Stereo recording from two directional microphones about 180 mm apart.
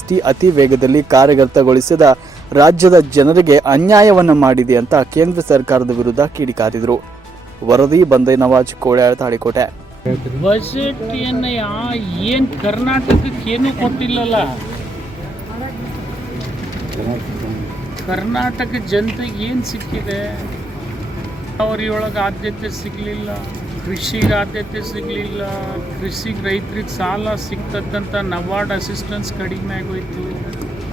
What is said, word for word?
ಅತಿ ವೇಗದಲ್ಲಿ ಕಾರ್ಯಗತಗೊಳಿಸಿದ ರಾಜ್ಯದ ಜನರಿಗೆ ಅನ್ಯಾಯವನ್ನು ಮಾಡಿದೆ ಅಂತ ಕೇಂದ್ರ ಸರ್ಕಾರದ ವಿರುದ್ಧ ಕಿಡಿಕಾರಿದರು. ವರದಿ ಬಂದೆ ನವಾಜ್ ಕೋಳ್ಯಾಳ ತಾಳಿಕೋಟೆ. ಬಜೆಟ್ ಏನು ಕರ್ನಾಟಕಕ್ಕೆ ಏನು ಕೊಟ್ಟಿಲ್ಲಲ್ಲ, ಕರ್ನಾಟಕ ಜನತೆಗೆ ಏನು ಸಿಕ್ಕಿದೆ? ಅವರಿಯೊಳಗೆ ಆದ್ಯತೆ ಸಿಗಲಿಲ್ಲ, ಕೃಷಿಗೆ ಆದ್ಯತೆ ಸಿಗಲಿಲ್ಲ, ಕೃಷಿಗೆ ರೈತರಿಗೆ ಸಾಲ ಸಿಗ್ತಕ್ಕಂಥ ನಬಾರ್ಡ್ ಅಸಿಸ್ಟೆನ್ಸ್ ಕಡಿಮೆ ಆಗೋಯ್ತು.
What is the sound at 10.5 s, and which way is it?
Speech, 35° left (ahead or behind).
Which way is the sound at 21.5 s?
5° right (ahead or behind).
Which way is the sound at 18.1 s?
Centre (ahead or behind).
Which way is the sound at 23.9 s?
Centre (ahead or behind).